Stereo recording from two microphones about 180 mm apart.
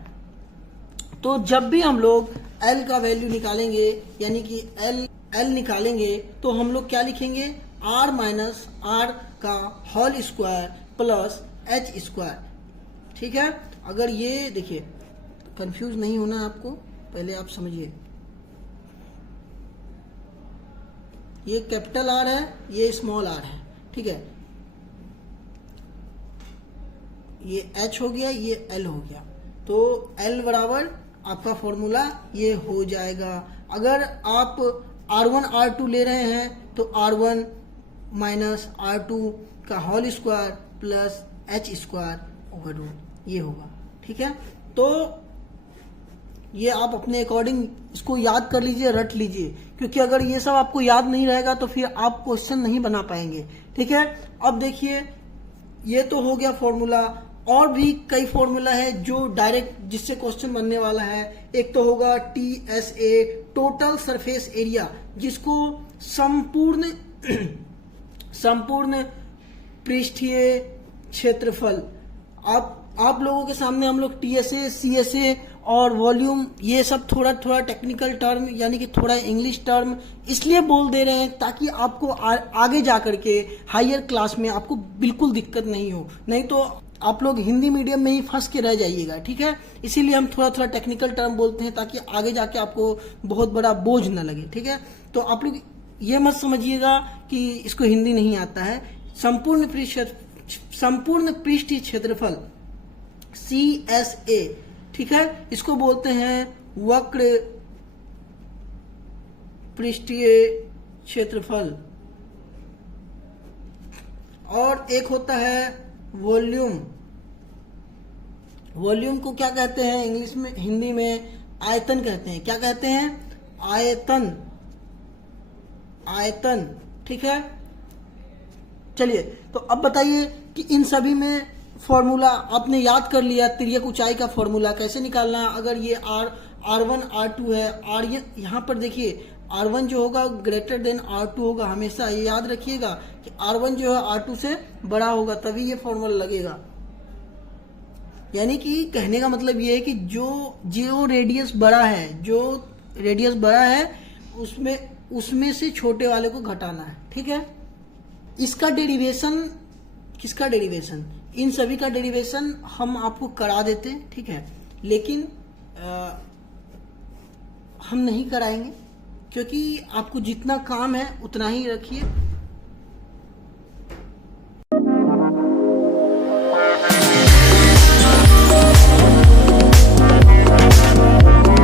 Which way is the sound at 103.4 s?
60° left (ahead or behind).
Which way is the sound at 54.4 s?
35° left (ahead or behind).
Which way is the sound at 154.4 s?
40° left (ahead or behind).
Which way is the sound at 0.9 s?
5° left (ahead or behind).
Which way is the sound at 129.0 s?
10° left (ahead or behind).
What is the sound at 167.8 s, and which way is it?
A woman's voice, 30° left (ahead or behind).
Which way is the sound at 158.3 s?
25° left (ahead or behind).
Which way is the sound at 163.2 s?
40° left (ahead or behind).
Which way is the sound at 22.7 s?
35° left (ahead or behind).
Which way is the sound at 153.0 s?
70° left (ahead or behind).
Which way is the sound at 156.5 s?
20° left (ahead or behind).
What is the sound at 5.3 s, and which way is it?
Speech, 45° left (ahead or behind).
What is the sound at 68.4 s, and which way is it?
A woman's voice, 55° left (ahead or behind).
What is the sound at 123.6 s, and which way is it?
Speech, 50° left (ahead or behind).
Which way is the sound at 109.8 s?
50° left (ahead or behind).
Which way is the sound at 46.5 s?
40° left (ahead or behind).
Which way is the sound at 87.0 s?
25° left (ahead or behind).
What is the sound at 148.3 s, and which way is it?
A woman's voice, 30° left (ahead or behind).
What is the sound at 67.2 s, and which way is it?
Speech, 60° left (ahead or behind).